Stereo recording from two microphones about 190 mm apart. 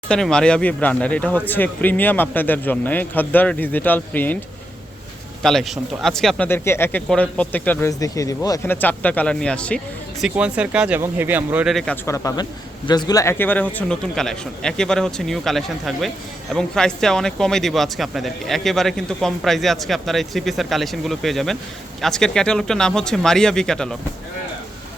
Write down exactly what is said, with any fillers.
Pakistani Maria B ব্র্যান্ডের, এটা হচ্ছে প্রিমিয়াম আপনাদের জন্য খাদ্দার ডিজিটাল প্রিন্ট কালেকশন। তো আজকে আপনাদেরকে এক এক করে প্রত্যেকটা ড্রেস দেখিয়ে দিব। এখানে চারটা কালার নিয়ে আসছি, সিকোয়েন্সের কাজ এবং হেভি এমব্রয়ডারি কাজ করা পাবেন। ড্রেসগুলো একেবারে হচ্ছে নতুন কালেকশন, একেবারে হচ্ছে নিউ কালেকশন থাকবে এবং প্রাইসটা অনেক কমে দিব আজকে আপনাদেরকে, একেবারে কিন্তু কম প্রাইসে আজকে আপনারা এই থ্রি পিসের কালেকশনগুলো পেয়ে যাবেন। আজকের ক্যাটালগটার নাম হচ্ছে মারিয়াবি ক্যাটালগ।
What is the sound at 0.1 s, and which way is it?
Speech, 5° left (ahead or behind).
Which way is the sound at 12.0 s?
15° left (ahead or behind).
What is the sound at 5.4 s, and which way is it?
Speech, centre (ahead or behind).